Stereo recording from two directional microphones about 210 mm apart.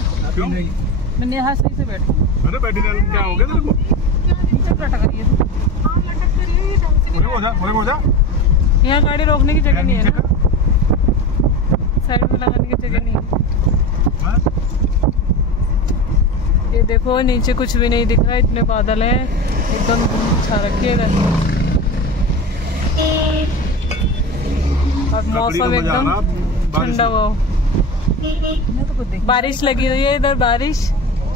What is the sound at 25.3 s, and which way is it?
Speech, 20° left (ahead or behind).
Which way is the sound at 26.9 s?
25° left (ahead or behind).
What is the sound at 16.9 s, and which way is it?
Speech, 20° left (ahead or behind).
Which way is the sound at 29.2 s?
20° left (ahead or behind).